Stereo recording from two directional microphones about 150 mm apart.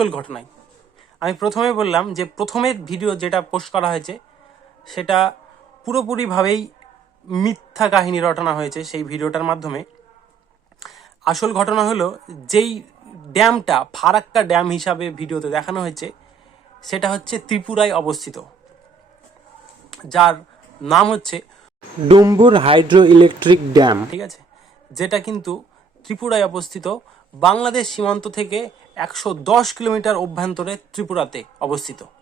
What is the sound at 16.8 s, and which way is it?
A man's voice, centre (ahead or behind).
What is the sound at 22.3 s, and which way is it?
Speech, 35° right (ahead or behind).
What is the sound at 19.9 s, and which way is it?
A man's voice, centre (ahead or behind).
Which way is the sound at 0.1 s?
5° left (ahead or behind).